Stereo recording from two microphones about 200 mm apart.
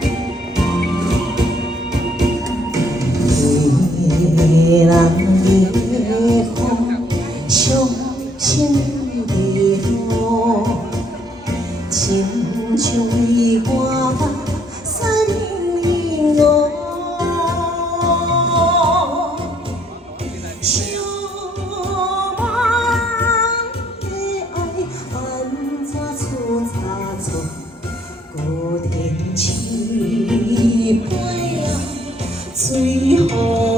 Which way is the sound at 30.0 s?
Centre (ahead or behind).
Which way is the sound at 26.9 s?
25° left (ahead or behind).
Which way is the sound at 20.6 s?
30° right (ahead or behind).